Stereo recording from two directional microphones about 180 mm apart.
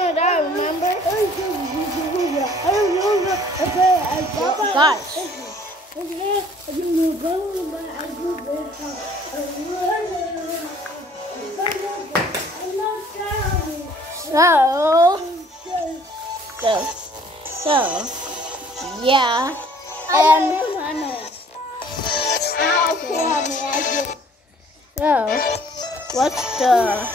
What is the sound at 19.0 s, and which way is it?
A child's voice, 30° right (ahead or behind).